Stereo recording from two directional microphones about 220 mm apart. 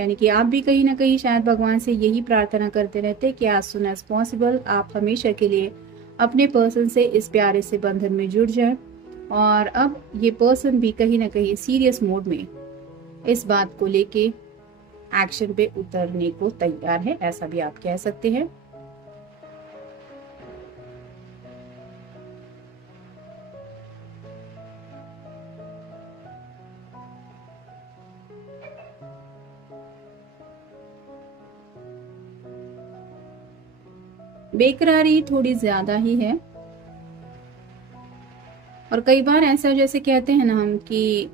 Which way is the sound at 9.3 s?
45° right (ahead or behind).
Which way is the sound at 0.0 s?
40° right (ahead or behind).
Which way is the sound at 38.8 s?
40° right (ahead or behind).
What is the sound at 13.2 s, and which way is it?
A woman's voice, 40° right (ahead or behind).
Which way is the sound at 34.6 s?
40° right (ahead or behind).